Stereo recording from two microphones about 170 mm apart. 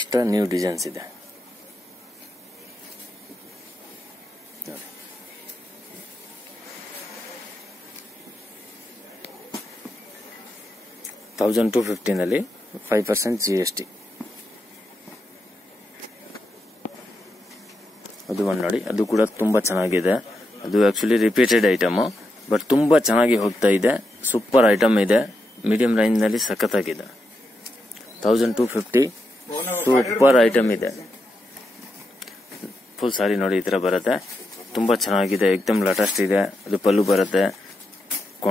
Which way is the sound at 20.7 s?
Centre (ahead or behind).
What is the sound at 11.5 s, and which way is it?
Speech, 5° right (ahead or behind).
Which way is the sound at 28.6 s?
15° right (ahead or behind).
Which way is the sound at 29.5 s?
15° left (ahead or behind).